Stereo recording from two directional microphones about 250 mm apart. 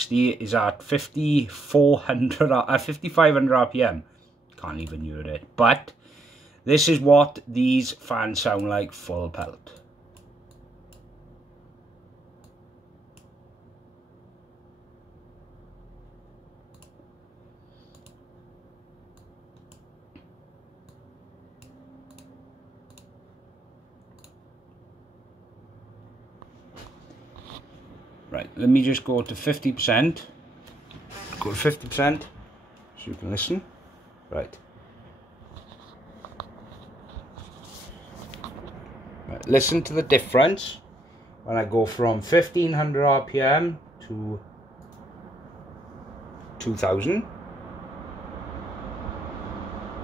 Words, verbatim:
is at fifty-four hundred, uh, fifty-five hundred R P M. Can't even hear it. But this is what these fans sound like full pelt. Right, let me just go to fifty percent. Go to fifty percent so you can listen. Right. Right. Listen to the difference when I go from fifteen hundred R P M to two thousand.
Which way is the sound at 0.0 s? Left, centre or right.
Centre.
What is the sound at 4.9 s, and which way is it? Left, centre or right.
Speech, centre.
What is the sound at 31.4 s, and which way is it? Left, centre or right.
Speech, centre.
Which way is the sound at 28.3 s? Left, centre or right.
Left.